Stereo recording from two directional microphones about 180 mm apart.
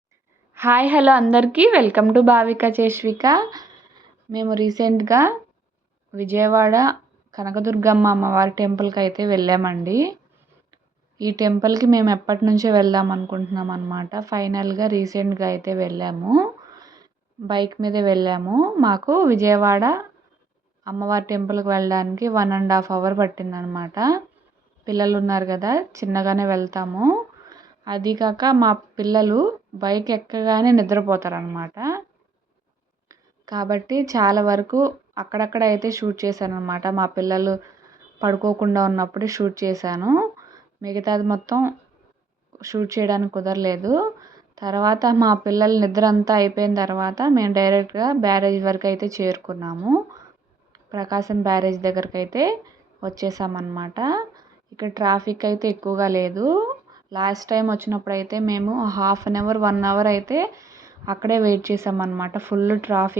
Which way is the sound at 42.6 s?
15° right (ahead or behind).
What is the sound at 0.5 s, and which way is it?
A woman's voice, 10° right (ahead or behind).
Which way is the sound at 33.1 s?
20° right (ahead or behind).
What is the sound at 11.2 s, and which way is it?
A woman's voice, 20° right (ahead or behind).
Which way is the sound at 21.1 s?
20° right (ahead or behind).